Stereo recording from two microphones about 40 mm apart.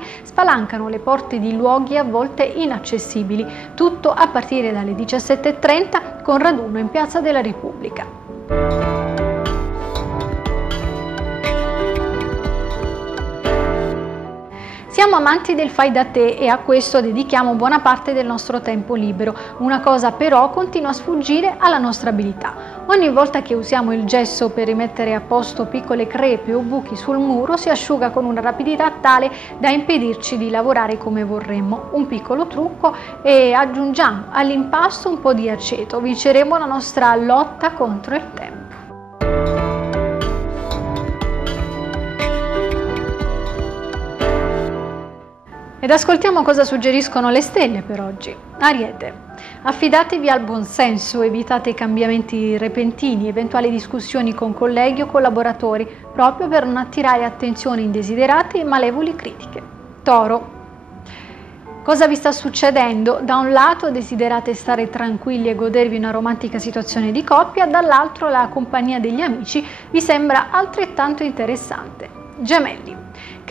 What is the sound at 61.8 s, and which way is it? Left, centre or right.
A woman's voice, left.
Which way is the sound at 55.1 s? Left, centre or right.
Left.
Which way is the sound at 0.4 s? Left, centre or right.
Left.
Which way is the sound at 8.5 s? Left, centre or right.
Left.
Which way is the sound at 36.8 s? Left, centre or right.
Left.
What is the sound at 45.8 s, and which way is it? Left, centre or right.
A woman's voice, left.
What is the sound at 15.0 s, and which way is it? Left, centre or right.
A woman's voice, left.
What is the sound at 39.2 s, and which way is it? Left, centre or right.
Music, left.